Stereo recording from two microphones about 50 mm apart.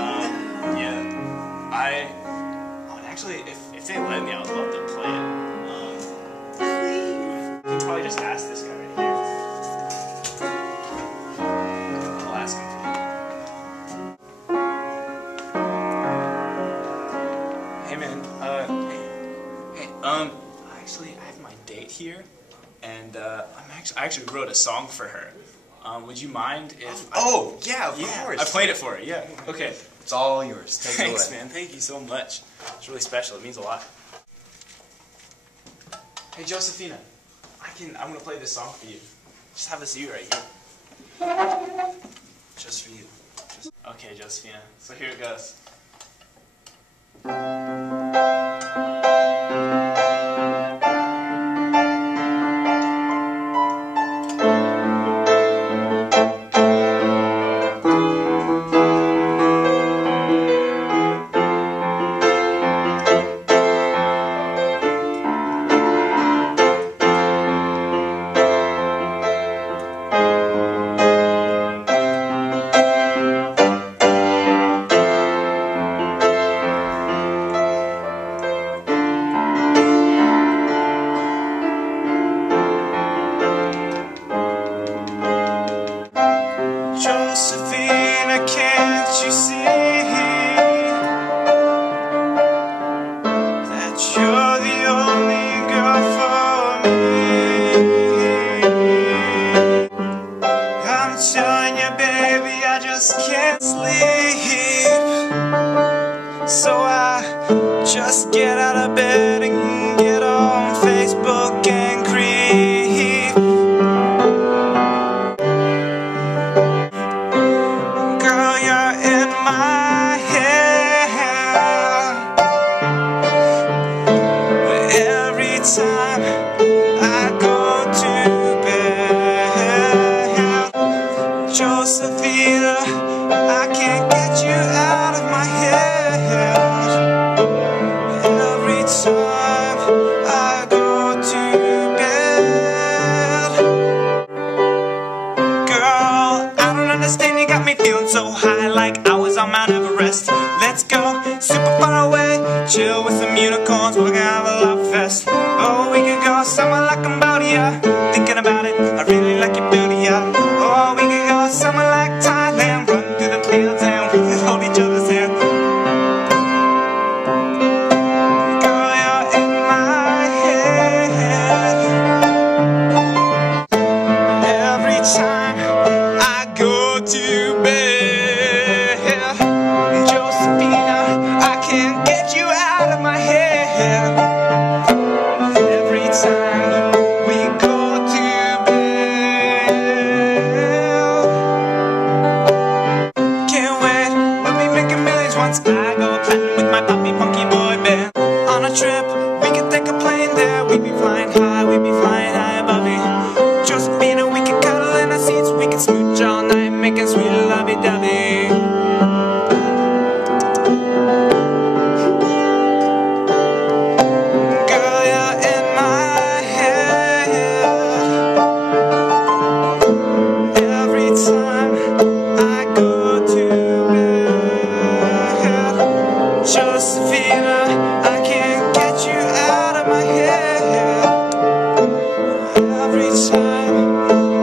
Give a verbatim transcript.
Yeah, I actually, if, if they let me, I would love to play it. Um, Please. You can probably just ask this guy right here. I'll ask him for you. Hey man, uh, hey, um, actually, I have my date here, and uh, I'm actually, I actually wrote a song for her. Um, would you mind if? Oh, I, yeah, of yeah, course. I played it for her. Yeah. Okay. It's all yours. Take Thanks, it away. man. Thank you so much. It's really special. It means a lot. Hey, Josephina, I can. I'm gonna play this song for you. Just have this you right here. Just for you. Just, okay, Josephina. So here it goes. Josephina, can't you see that you're the only girl for me? I'm telling you, baby, I just can't sleep, so I just get out of bed and get on Facebook and creep. My hair every time I go to bed. Josephina, I can't get you out of my head every time I go to bed. Girl, I don't understand, you got me feeling so high, like I was on Mount Everest. Let's go super far away, chill with some unicorns, we're gonna have a love fest. Oh, we could go somewhere like Cambodia, thinking about it, I really like your beauty, yeah. Oh, we could go somewhere like Thailand, run through the fields and we could hold each other's hand. Girl, you're in my head every time I go to bed. Can't get you out of my head every time we go to bed. Can't wait, we'll be making millions once I go platinum with my poppy monkey boy band. On a trip, we can take a plane there. We be flying high, we be flying high above it. Josephina, we can cuddle in our seats, we can smooch all night, making sweet lovey-dovey. Josephina, I can't get you out of my head every time.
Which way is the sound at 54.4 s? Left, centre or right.
Centre.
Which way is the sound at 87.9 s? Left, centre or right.
Centre.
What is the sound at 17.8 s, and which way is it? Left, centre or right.
Music, centre.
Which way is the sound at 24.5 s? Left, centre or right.
Centre.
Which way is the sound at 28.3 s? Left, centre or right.
Centre.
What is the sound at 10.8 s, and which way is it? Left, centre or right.
Music, centre.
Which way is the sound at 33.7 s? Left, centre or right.
Right.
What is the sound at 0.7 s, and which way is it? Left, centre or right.
Music, centre.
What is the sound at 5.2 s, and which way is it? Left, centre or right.
Music, right.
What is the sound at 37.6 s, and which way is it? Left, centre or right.
Speech, centre.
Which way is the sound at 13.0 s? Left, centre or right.
Right.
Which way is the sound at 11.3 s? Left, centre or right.
Right.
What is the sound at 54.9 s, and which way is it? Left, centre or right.
Music, centre.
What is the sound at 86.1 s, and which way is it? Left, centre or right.
Music, centre.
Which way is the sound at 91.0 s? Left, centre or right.
Right.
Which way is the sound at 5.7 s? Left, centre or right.
Centre.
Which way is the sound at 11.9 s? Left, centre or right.
Centre.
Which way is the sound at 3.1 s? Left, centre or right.
Centre.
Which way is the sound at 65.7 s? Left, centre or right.
Centre.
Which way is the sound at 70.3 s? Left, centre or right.
Centre.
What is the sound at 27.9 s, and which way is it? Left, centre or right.
Speech, centre.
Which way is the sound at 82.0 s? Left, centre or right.
Centre.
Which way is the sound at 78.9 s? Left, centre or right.
Centre.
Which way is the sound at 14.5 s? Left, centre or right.
Right.